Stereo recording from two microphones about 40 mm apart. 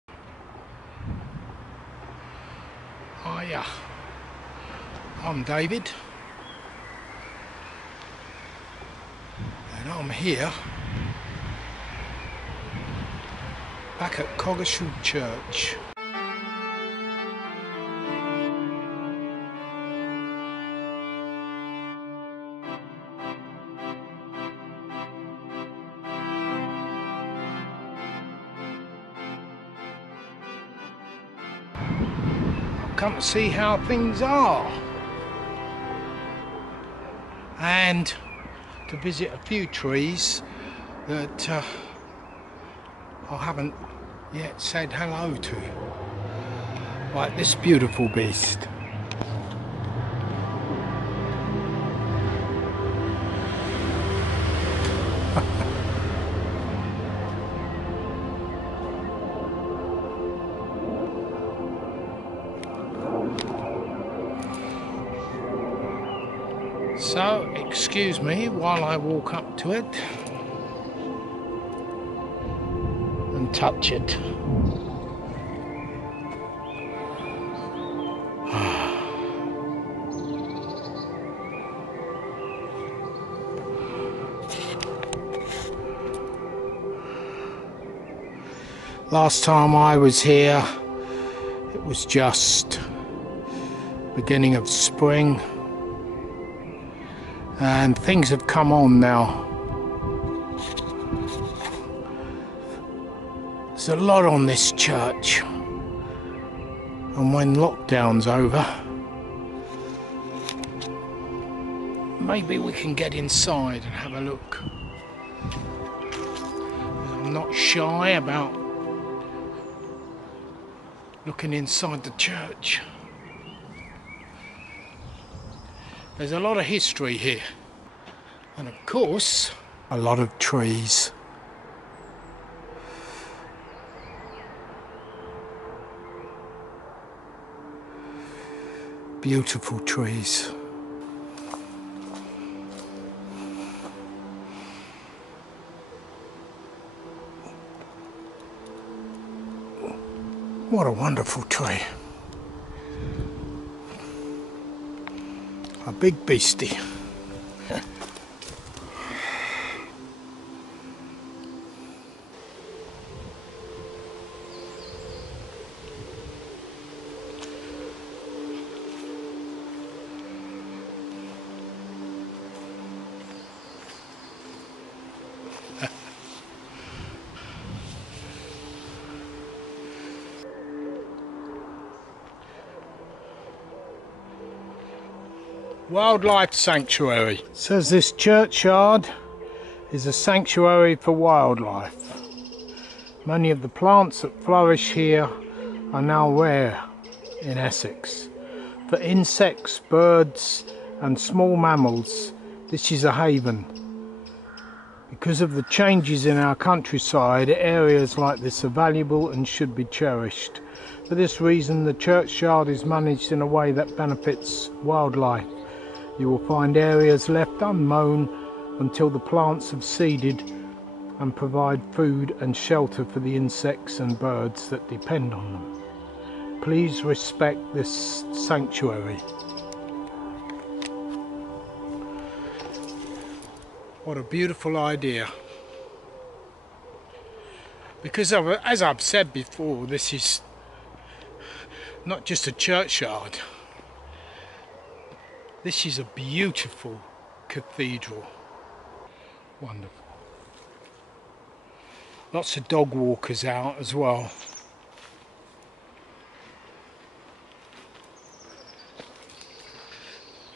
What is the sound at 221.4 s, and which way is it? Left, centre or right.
Speech, centre.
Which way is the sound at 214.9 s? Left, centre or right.
Centre.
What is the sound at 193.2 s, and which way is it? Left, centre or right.
Speech, left.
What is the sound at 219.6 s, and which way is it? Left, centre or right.
Speech, left.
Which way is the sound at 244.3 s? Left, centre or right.
Centre.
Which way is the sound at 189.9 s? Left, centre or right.
Left.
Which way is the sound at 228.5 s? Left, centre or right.
Centre.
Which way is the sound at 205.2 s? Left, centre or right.
Left.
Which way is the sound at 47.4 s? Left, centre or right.
Right.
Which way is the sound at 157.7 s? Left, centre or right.
Centre.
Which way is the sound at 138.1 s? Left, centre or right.
Centre.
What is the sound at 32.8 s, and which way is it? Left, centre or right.
Speech, centre.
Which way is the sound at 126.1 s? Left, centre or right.
Centre.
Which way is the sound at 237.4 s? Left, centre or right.
Centre.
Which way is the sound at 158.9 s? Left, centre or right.
Centre.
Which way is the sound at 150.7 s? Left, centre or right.
Centre.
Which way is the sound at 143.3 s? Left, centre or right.
Centre.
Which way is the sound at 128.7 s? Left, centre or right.
Centre.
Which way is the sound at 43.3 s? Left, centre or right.
Centre.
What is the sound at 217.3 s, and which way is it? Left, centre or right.
Speech, centre.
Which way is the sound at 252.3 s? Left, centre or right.
Centre.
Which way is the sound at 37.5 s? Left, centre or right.
Centre.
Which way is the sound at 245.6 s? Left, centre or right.
Centre.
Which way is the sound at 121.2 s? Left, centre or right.
Centre.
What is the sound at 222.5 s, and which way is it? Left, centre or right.
Speech, left.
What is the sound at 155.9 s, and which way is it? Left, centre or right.
Speech, centre.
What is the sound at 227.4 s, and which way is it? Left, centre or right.
Speech, centre.